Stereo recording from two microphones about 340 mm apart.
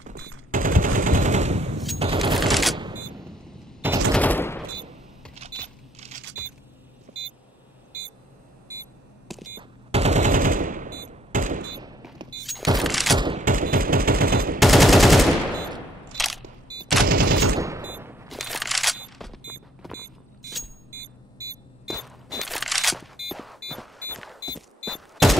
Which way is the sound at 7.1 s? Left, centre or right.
Right.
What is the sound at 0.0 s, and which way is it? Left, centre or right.
Machine gun, right.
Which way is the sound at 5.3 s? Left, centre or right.
Centre.